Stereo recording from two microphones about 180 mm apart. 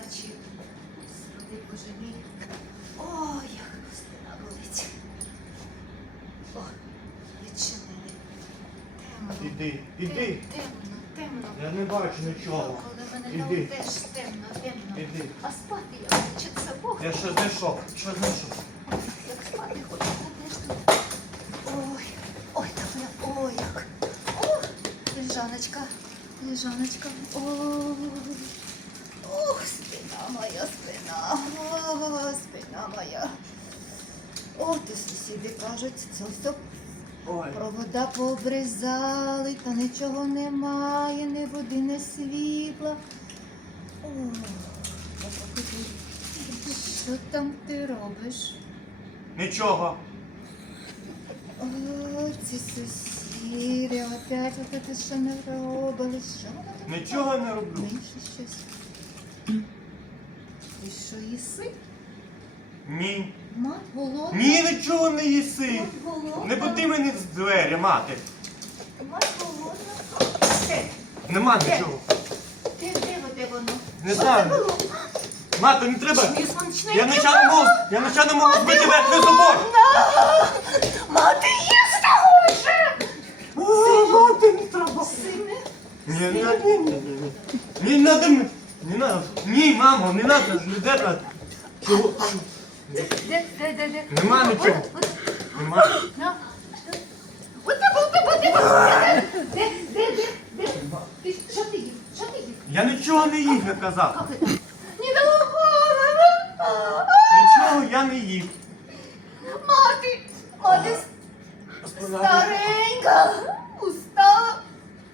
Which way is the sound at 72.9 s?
10° right (ahead or behind).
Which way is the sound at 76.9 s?
5° right (ahead or behind).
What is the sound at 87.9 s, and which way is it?
A man's voice, 25° left (ahead or behind).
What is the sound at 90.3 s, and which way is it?
A man's voice, 20° right (ahead or behind).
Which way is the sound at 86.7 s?
25° left (ahead or behind).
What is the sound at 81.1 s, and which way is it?
Music, centre (ahead or behind).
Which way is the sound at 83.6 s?
25° left (ahead or behind).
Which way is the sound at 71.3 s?
5° right (ahead or behind).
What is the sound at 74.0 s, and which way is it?
A woman's voice, centre (ahead or behind).